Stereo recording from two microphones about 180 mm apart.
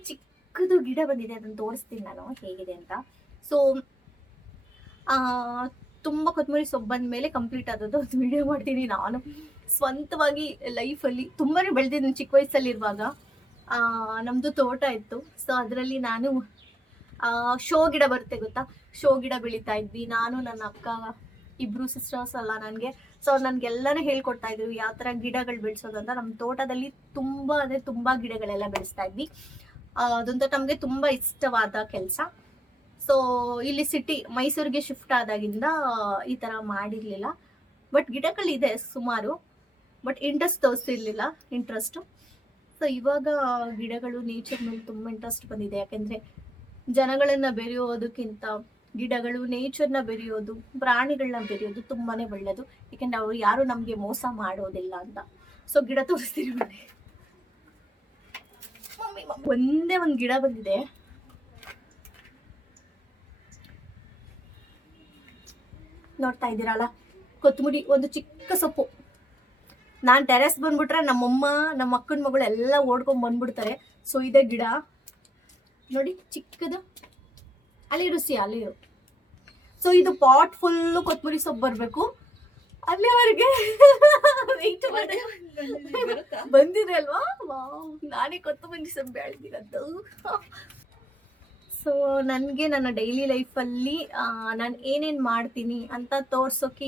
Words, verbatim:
ಚಿಕ್ಕದು ಗಿಡ ಬಂದಿದೆ, ಅದನ್ನು ತೋರಿಸ್ತೀನಿ ನಾನು ಹೇಗಿದೆ ಅಂತ. ಸೊ ತುಂಬ ಕೊತ್ತಂಬರಿ ಸೊಪ್ಪು ಬಂದ ಮೇಲೆ ಕಂಪ್ಲೀಟ್ ಆದದ್ದು ಒಂದು ವಿಡಿಯೋ ಮಾಡ್ತೀನಿ. ನಾನು ಸ್ವಂತವಾಗಿ ಲೈಫಲ್ಲಿ ತುಂಬಾ ಬೆಳೆದಿದ್ದೀನಿ. ಚಿಕ್ಕ ವಯಸ್ಸಲ್ಲಿರುವಾಗ ನಮ್ಮದು ತೋಟ ಇತ್ತು. ಸೊ ಅದರಲ್ಲಿ ನಾನು ಶೋ ಗಿಡ ಬರುತ್ತೆ ಗೊತ್ತಾ, ಶೋ ಗಿಡ ಬೆಳೀತಾ ಇದ್ವಿ. ನಾನು ನನ್ನ ಅಕ್ಕ ಇಬ್ಬರು ಸಿಸ್ಟರ್ಸ್ ಅಲ್ಲ ನನಗೆ. ಸೊ ಅವ್ರು ನನಗೆಲ್ಲನೂ ಹೇಳ್ಕೊಡ್ತಾ ಇದ್ರು ಯಾವ ಥರ ಗಿಡಗಳು ಬೆಳೆಸೋದು ಅಂತ. ನಮ್ಮ ತೋಟದಲ್ಲಿ ತುಂಬ ಅಂದರೆ ತುಂಬ ಗಿಡಗಳೆಲ್ಲ ಬೆಳೆಸ್ತಾ ಇದ್ವಿ. ಅದಂತೂ ನಮಗೆ ತುಂಬ ಇಷ್ಟವಾದ ಕೆಲಸ. ಸೊ ಇಲ್ಲಿ ಸಿಟಿ ಮೈಸೂರಿಗೆ ಶಿಫ್ಟ್ ಆದಾಗಿಂದ ಈ ಥರ ಮಾಡಿರಲಿಲ್ಲ. ಬಟ್ ಗಿಡಗಳಿದೆ ಸುಮಾರು, ಬಟ್ ಇಂಟ್ರೆಸ್ಟ್ ತೋರಿಸಿರ್ಲಿಲ್ಲ ಇಂಟ್ರೆಸ್ಟು. ಸೊ ಇವಾಗ ಗಿಡಗಳು ನೇಚರ್ ಮೇಲೆ ತುಂಬ ಇಂಟ್ರೆಸ್ಟ್ ಬಂದಿದೆ. ಯಾಕೆಂದರೆ ಜನಗಳನ್ನು ಬೆರೆಯೋದಕ್ಕಿಂತ ಗಿಡಗಳು ನೇಚರ್ನ ಬೆರೆಯೋದು, ಪ್ರಾಣಿಗಳನ್ನ ಬೆರೆಯೋದು ತುಂಬಾ ಒಳ್ಳೆಯದು. ಯಾಕೆಂದರೆ ಅವರು ಯಾರು ನಮಗೆ ಮೋಸ ಮಾಡೋದಿಲ್ಲ ಅಂತ. ಸೊ ಗಿಡ ತೋರಿಸ್ತೀರಿ ಮನೆ ಒಂದೇ ಒಂದು ಗಿಡ ಬಂದಿದೆ. ನೋಡ್ತಾ ಇದ್ದೀರಲ್ಲ, ಕೊತ್ತಂಬರಿ ಒಂದು ಚಿಕ್ಕ ಸೊಪ್ಪು. ನಾನು ಟೆರೆಸ್ ಬಂದ್ಬಿಟ್ರೆ ನಮ್ಮಮ್ಮ ನಮ್ಮ ಅಕ್ಕನ ಮಗಳು ಎಲ್ಲ ಓಡ್ಕೊಂಡು ಬಂದ್ಬಿಡ್ತಾರೆ. ಸೊ ಇದೆ ಗಿಡ ನೋಡಿ, ಚಿಕ್ಕದು. ಅಲ್ಲಿ ರುಸಿ ಅಲ್ಲಿ. ಸೊ ಇದು ಪಾಟ್ ಫುಲ್ಲು ಕೊತ್ತಂಬರಿ ಸೊಪ್ಪು ಬರಬೇಕು. ಅಲ್ಲಿವರೆಗೆ ವೆಯ್ಟ್ ಮಾಡಿ ಬಂದಿದೆ ಅಲ್ವಾ. ನಾನೇ ಕೊತ್ತಂಬರಿ ಸೊಪ್ಪು ಬೆಳೆದಿರೋದು. ಸೊ ನನಗೆ ನನ್ನ ಡೈಲಿ ಲೈಫಲ್ಲಿ ನಾನು ಏನೇನು ಮಾಡ್ತೀನಿ ಅಂತ ತೋರ್ಸೋಕೆ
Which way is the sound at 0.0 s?
5° left (ahead or behind).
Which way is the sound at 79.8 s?
10° left (ahead or behind).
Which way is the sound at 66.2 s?
10° left (ahead or behind).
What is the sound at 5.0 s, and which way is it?
A woman's voice, 5° left (ahead or behind).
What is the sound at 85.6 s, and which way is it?
A woman's voice, 10° left (ahead or behind).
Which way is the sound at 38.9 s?
5° left (ahead or behind).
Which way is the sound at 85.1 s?
50° left (ahead or behind).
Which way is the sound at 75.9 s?
25° left (ahead or behind).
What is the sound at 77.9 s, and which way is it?
A woman's voice, 20° left (ahead or behind).